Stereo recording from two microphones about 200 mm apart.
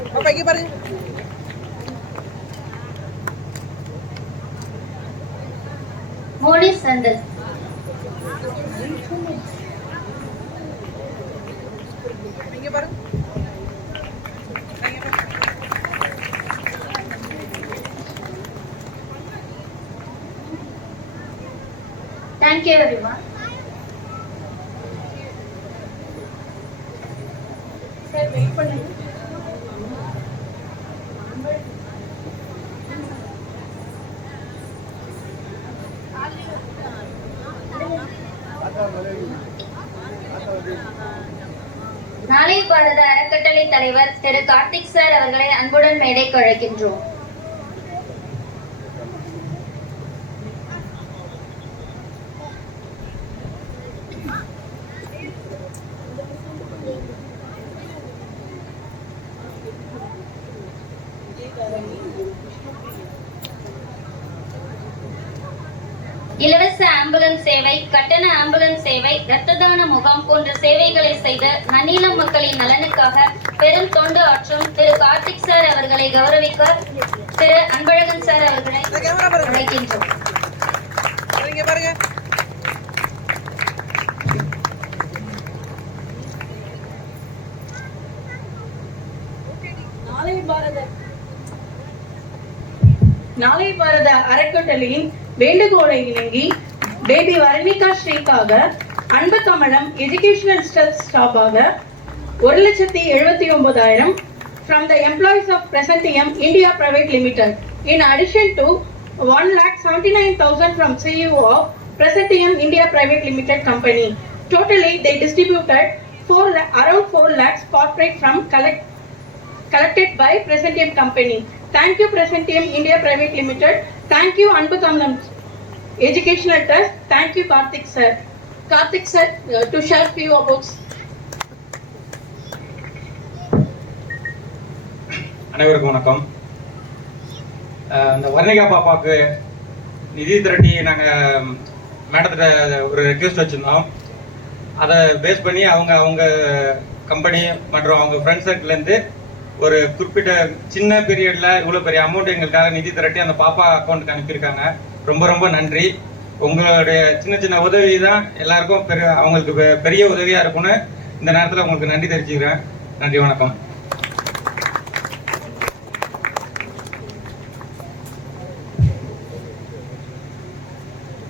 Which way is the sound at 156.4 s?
50° left (ahead or behind).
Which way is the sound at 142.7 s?
45° left (ahead or behind).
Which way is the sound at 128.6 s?
50° left (ahead or behind).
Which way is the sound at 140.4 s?
50° left (ahead or behind).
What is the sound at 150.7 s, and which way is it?
A man's voice, 50° left (ahead or behind).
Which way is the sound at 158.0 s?
50° left (ahead or behind).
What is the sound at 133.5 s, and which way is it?
Vehicle, 50° left (ahead or behind).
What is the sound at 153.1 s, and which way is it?
A man's voice, 55° left (ahead or behind).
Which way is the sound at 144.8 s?
50° left (ahead or behind).